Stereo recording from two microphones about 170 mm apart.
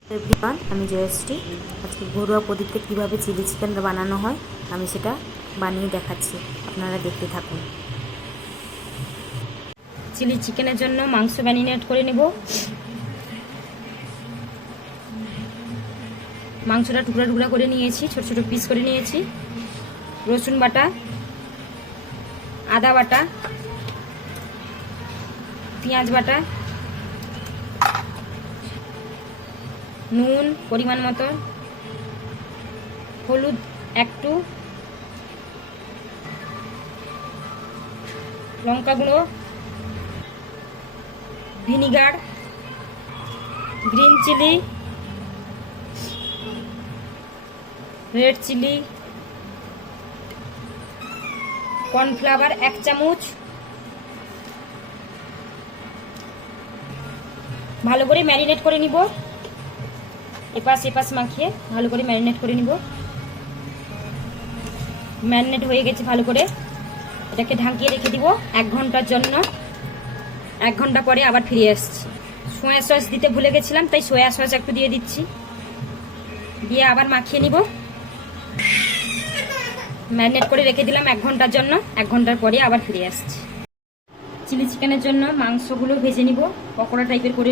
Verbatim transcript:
Everyone, আমি জয়শ্রী। আজকে ঘরোয়া পদ্ধতিতে কীভাবে চিলি চিকেন বানানো হয় আমি সেটা বানিয়ে দেখাচ্ছি, আপনারা দেখতে থাকুন। চিলি চিকেনের জন্য মাংস ম্যারিনেট করে নেব। মাংসটা টুকরা টুকরা করে নিয়েছি, ছোট ছোট পিস করে নিয়েছি। রসুন বাটা, আদা বাটা, পেঁয়াজ বাটা, নুন পরিমাণ মতো, হলুদ একটু, লঙ্কা গুঁড়ো, vinegar, green chilli, red chilli, cornflour এক চামচ। ভালো করে ম্যারিনেট করে নিব, এপাশ এপাশ মাখিয়ে ভালো করে ম্যারিনেট করে নিব। ম্যারিনেট হয়ে গেছে ভালো করে, এটাকে ঢাকিয়ে রেখে দিব এক ঘন্টার জন্য। এক ঘন্টা পরে আবার ফিরে আসছি। সয়া সস দিতে ভুলে গেছিলাম, তাই সয়া সস একটু দিয়ে দিচ্ছি, দিয়ে আবার মাখিয়ে নিব। ম্যারিনেট করে রেখে দিলাম এক ঘন্টার জন্য। এক ঘন্টার পরে আবার ফিরে আসছি। চিলি চিকেনের জন্য মাংসগুলো ভেজে নিব, পকোড়া টাইপের করে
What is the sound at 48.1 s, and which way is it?
A woman's voice, 65° left (ahead or behind).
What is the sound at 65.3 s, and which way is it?
A woman's voice, 45° left (ahead or behind).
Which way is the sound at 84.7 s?
60° left (ahead or behind).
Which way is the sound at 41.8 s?
60° left (ahead or behind).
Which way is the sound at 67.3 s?
40° left (ahead or behind).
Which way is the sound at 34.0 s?
55° left (ahead or behind).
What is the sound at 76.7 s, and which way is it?
A woman's voice, 60° left (ahead or behind).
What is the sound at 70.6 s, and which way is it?
A woman's voice, 60° left (ahead or behind).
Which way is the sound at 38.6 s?
50° left (ahead or behind).